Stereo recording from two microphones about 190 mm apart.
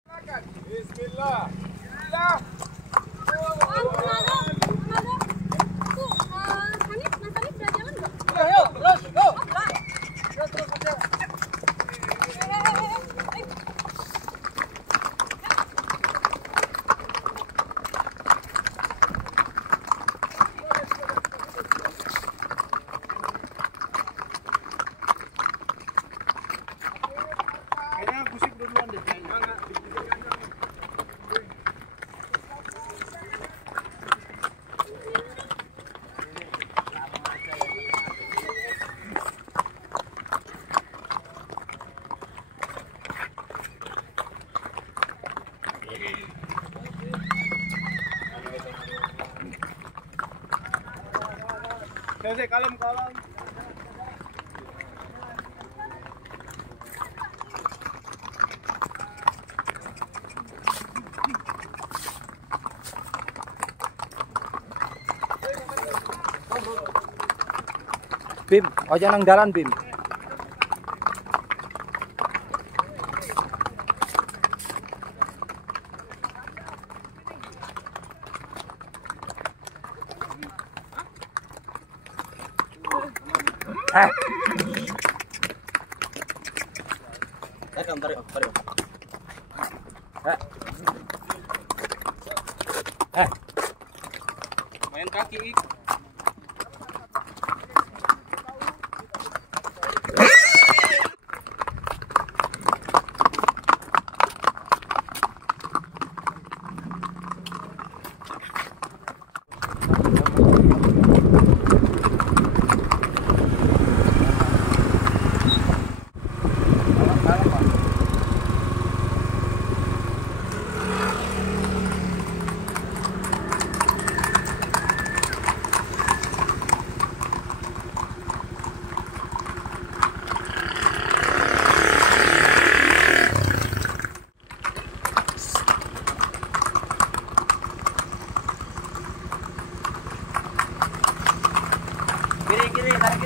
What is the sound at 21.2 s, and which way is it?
Liquid, 50° right (ahead or behind).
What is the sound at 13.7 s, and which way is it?
Clip-clop, 60° right (ahead or behind).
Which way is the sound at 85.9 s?
55° right (ahead or behind).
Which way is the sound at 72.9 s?
55° right (ahead or behind).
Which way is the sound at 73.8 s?
55° right (ahead or behind).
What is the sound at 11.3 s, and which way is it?
Run, 55° right (ahead or behind).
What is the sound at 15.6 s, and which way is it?
Horse, 50° right (ahead or behind).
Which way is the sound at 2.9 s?
50° right (ahead or behind).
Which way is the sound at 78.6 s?
20° right (ahead or behind).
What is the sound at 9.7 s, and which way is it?
Horse, 60° right (ahead or behind).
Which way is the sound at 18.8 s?
50° right (ahead or behind).